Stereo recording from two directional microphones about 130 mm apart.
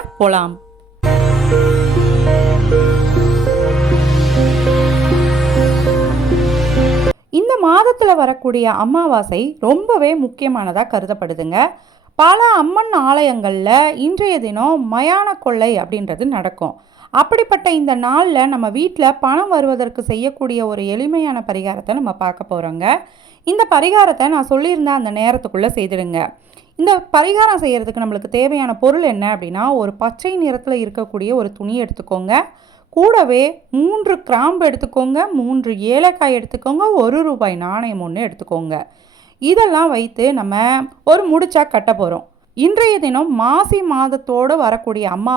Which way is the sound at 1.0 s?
Centre (ahead or behind).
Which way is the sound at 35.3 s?
5° right (ahead or behind).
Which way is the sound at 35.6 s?
30° right (ahead or behind).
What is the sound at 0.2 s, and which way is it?
Speech, 60° right (ahead or behind).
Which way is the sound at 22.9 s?
40° right (ahead or behind).